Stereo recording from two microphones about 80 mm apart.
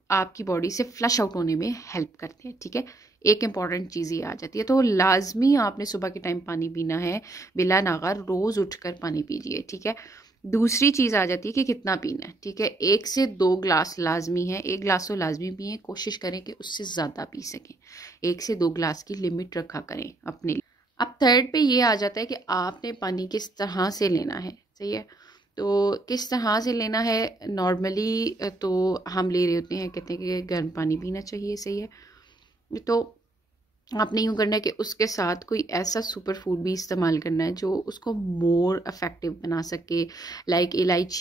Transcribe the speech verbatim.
आपकी बॉडी से flush out होने में हेल्प करते हैं। ठीक है, एक इंपॉर्टेंट चीज़ ये आ जाती है। तो लाजमी आपने सुबह के टाइम पानी पीना है, बिला नागा रोज़ उठकर पानी पीजिए। ठीक है, दूसरी चीज़ आ जाती है कि कितना पीना है। ठीक है, एक से दो ग्लास लाजमी है, एक ग्लास तो लाजमी पिए, कोशिश करें कि उससे ज़्यादा पी सकें। एक से दो ग्लास की लिमिट रखा करें अपने लिए। अब थर्ड पे ये आ जाता है कि आपने पानी किस तरह से लेना है। सही है, तो किस तरह से लेना है। नॉर्मली तो हम ले रहे होते हैं, कहते हैं कि गर्म पानी पीना चाहिए। सही है, तो आपने यूँ करना है कि उसके साथ कोई ऐसा सुपर फूड भी इस्तेमाल करना है जो उसको मोर इफेक्टिव बना सके, लाइक इलायची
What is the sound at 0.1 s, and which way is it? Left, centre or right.
Speech, left.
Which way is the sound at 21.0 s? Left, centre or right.
Left.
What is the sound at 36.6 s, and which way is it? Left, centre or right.
Speech, left.